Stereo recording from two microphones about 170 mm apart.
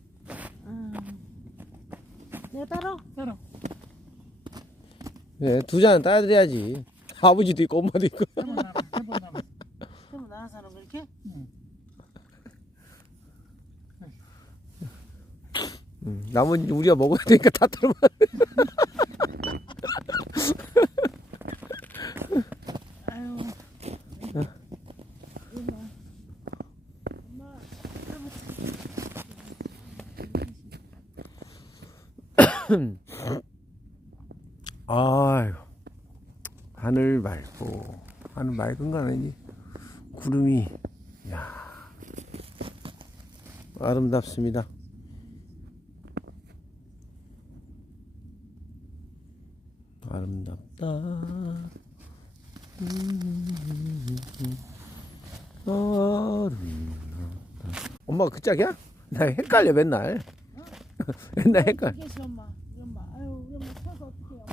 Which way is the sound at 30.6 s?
70° right (ahead or behind).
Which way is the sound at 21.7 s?
10° left (ahead or behind).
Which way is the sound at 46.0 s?
90° right.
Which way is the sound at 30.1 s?
70° right (ahead or behind).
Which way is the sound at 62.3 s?
20° left (ahead or behind).